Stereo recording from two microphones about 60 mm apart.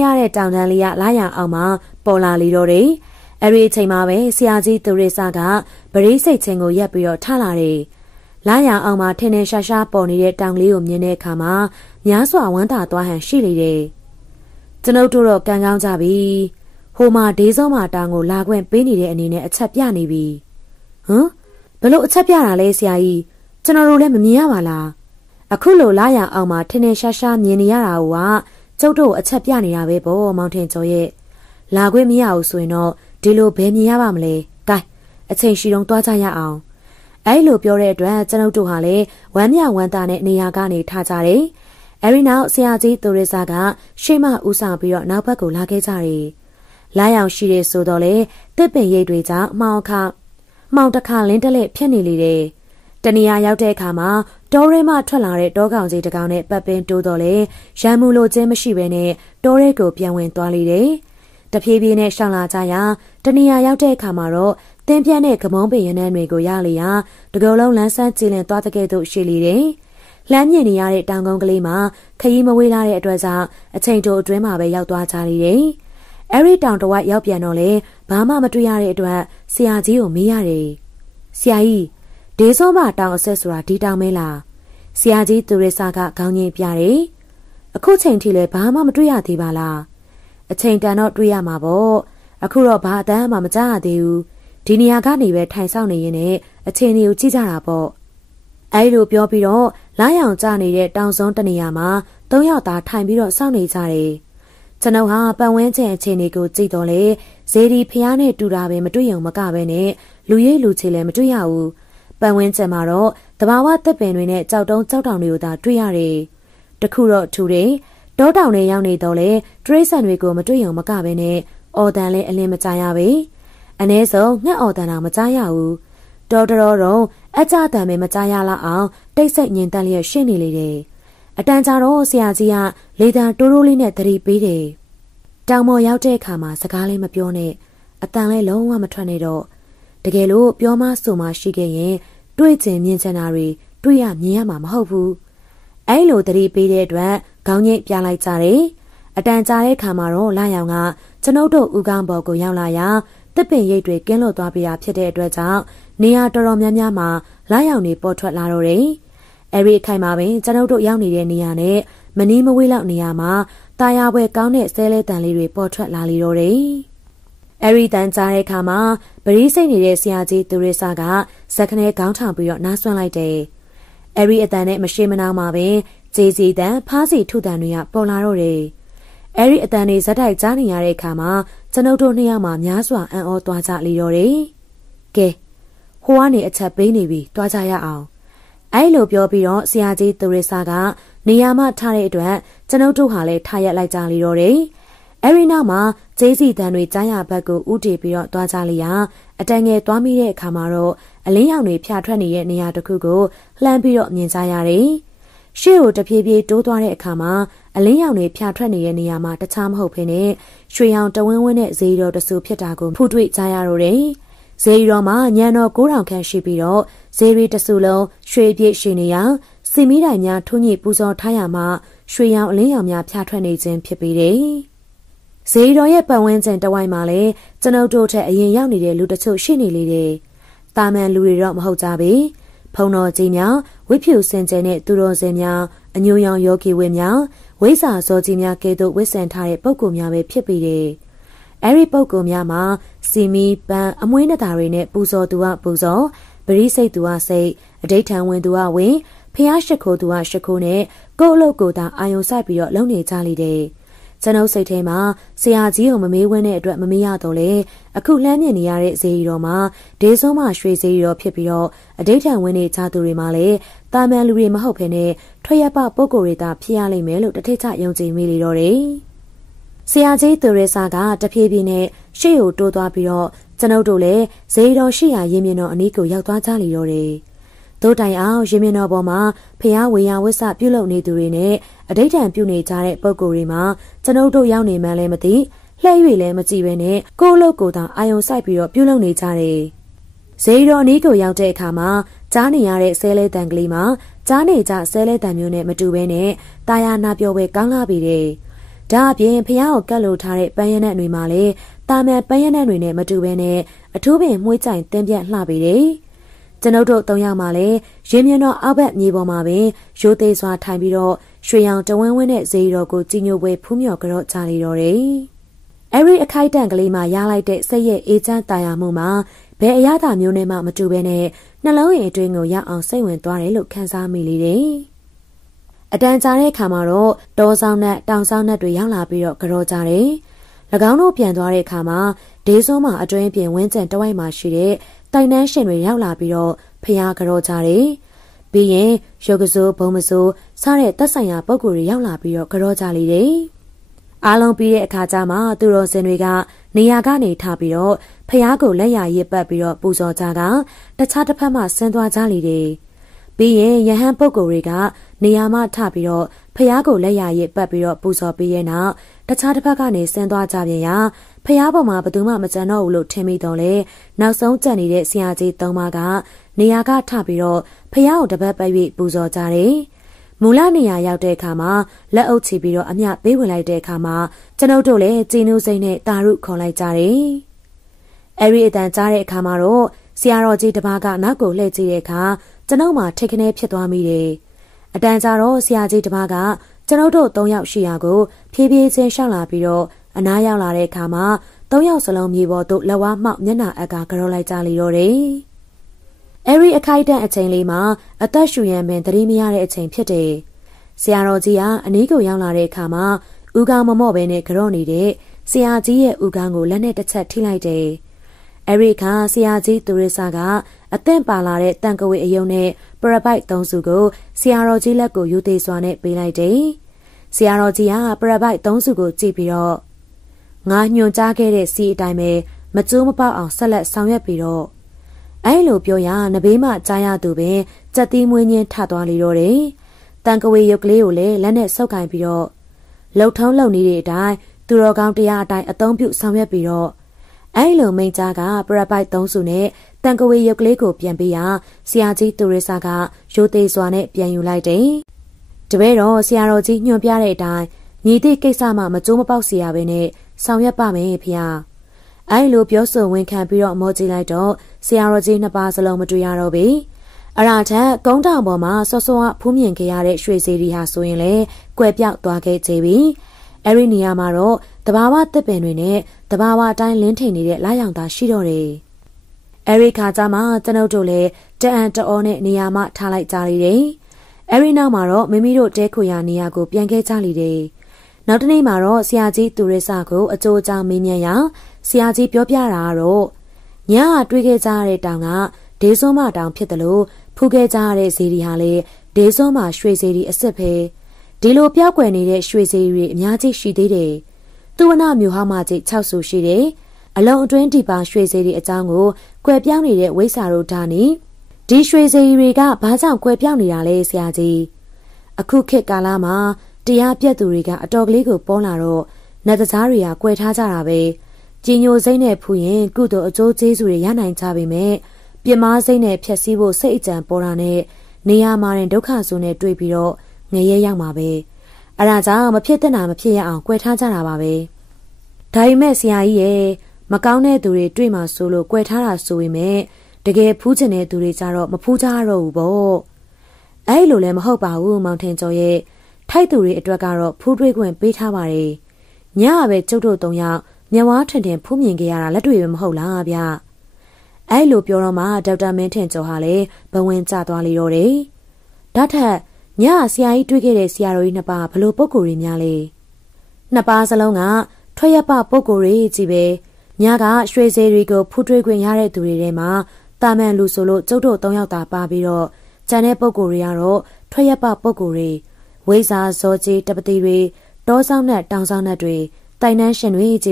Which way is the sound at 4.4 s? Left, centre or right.
Right.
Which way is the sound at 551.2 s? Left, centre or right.
Centre.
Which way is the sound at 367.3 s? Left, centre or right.
Centre.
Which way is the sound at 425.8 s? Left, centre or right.
Centre.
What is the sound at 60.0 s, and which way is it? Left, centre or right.
A woman's voice, centre.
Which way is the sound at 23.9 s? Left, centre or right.
Centre.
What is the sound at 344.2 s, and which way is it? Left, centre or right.
A woman's voice, centre.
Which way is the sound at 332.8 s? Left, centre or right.
Centre.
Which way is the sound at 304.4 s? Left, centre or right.
Centre.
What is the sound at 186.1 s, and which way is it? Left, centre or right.
A woman's voice, right.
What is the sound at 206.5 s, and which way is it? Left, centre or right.
Speech, centre.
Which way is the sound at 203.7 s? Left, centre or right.
Centre.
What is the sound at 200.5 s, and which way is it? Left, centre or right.
Speech, centre.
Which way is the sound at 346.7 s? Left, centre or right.
Right.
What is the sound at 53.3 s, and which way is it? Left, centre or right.
Speech, centre.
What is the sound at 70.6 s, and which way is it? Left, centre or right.
A woman's voice, centre.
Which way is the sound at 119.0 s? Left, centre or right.
Centre.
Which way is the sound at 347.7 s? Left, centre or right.
Centre.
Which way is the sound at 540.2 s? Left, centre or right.
Centre.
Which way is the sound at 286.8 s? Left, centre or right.
Centre.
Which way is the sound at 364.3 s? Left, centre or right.
Centre.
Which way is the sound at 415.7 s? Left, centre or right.
Centre.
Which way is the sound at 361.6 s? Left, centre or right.
Centre.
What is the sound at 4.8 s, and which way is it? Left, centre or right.
A woman's voice, right.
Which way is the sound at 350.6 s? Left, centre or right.
Centre.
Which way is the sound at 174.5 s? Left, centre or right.
Centre.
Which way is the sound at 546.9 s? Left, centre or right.
Centre.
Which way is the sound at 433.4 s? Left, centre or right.
Centre.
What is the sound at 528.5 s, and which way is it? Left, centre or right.
Speech, centre.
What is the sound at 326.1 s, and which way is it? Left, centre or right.
A woman's voice, centre.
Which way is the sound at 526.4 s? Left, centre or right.
Centre.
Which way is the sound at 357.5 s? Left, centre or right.
Centre.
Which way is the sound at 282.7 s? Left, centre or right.
Centre.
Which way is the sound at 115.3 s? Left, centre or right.
Centre.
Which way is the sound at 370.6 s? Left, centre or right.
Centre.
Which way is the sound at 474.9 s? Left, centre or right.
Centre.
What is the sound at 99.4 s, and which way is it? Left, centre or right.
A woman's voice, centre.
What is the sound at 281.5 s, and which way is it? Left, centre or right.
Speech, right.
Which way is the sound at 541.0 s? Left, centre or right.
Right.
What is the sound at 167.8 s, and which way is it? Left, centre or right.
Speech, centre.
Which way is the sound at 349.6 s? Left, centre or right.
Centre.